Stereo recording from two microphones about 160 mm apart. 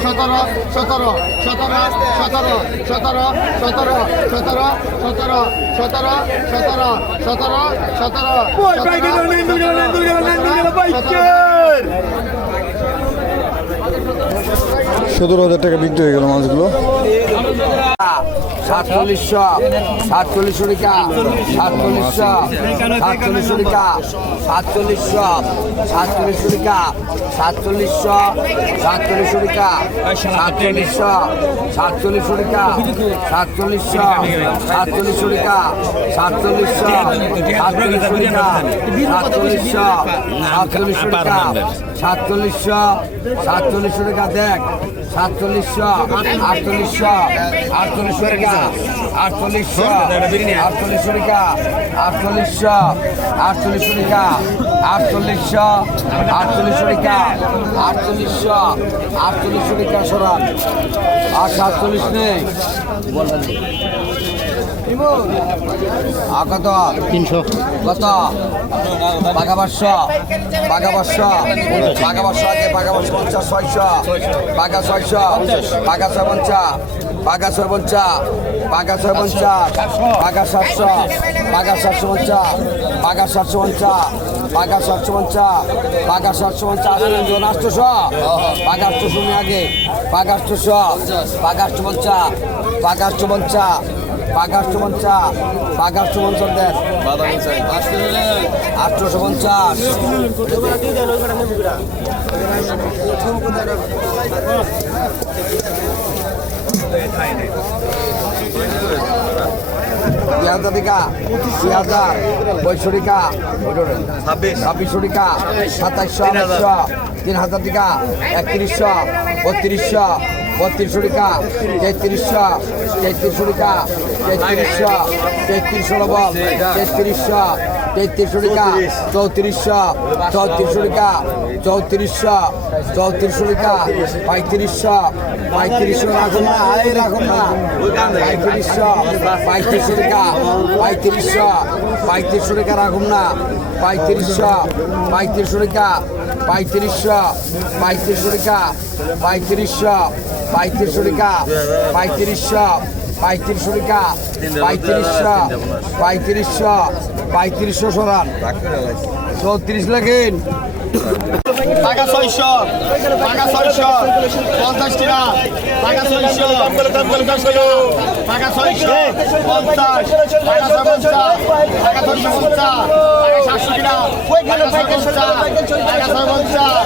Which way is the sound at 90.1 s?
30° left (ahead or behind).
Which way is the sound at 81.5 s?
30° left (ahead or behind).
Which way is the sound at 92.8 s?
20° left (ahead or behind).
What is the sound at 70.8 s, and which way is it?
A man's voice, 25° left (ahead or behind).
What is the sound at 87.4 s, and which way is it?
A man's voice, 30° left (ahead or behind).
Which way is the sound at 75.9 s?
20° left (ahead or behind).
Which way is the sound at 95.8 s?
25° left (ahead or behind).